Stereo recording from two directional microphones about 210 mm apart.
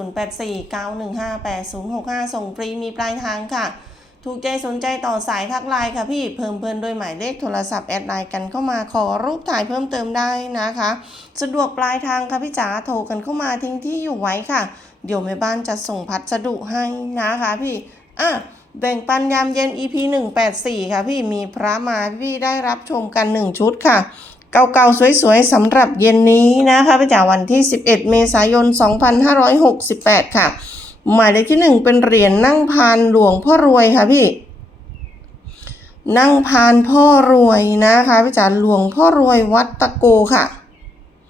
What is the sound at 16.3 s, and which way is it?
A woman's voice, 5° left (ahead or behind).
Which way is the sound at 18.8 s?
10° right (ahead or behind).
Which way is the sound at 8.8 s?
20° right (ahead or behind).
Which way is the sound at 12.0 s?
5° left (ahead or behind).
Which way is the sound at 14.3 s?
10° right (ahead or behind).